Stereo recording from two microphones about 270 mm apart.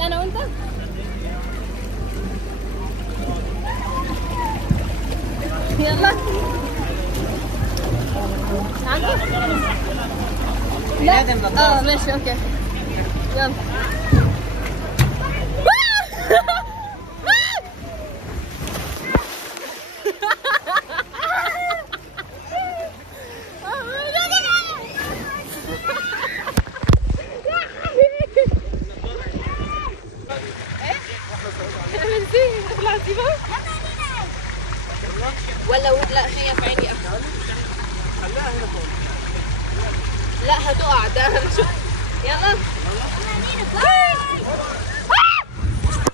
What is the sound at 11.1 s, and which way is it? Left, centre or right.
Speech, centre.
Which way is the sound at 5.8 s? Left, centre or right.
Right.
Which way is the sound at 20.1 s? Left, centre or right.
Centre.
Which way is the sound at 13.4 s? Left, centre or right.
Centre.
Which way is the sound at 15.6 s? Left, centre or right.
Centre.